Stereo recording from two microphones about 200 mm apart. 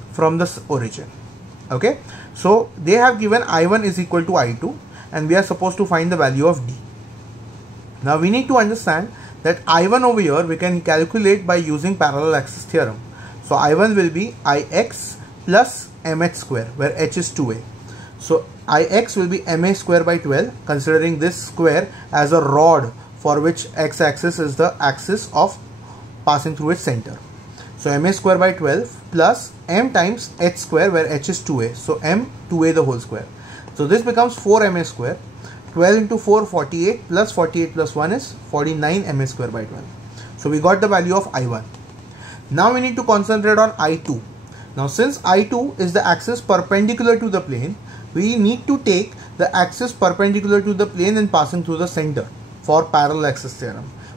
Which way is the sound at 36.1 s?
20° right (ahead or behind).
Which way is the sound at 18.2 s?
20° right (ahead or behind).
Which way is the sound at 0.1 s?
10° right (ahead or behind).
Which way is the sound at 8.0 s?
10° right (ahead or behind).